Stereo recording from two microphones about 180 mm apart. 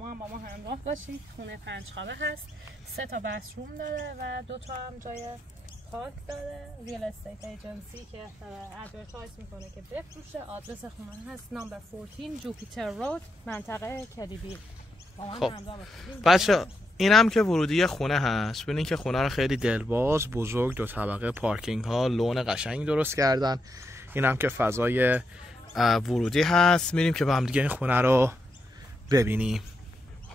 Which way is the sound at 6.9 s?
Centre (ahead or behind).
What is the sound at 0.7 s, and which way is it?
Speech, 80° right.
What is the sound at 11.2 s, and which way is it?
Speech, 5° right (ahead or behind).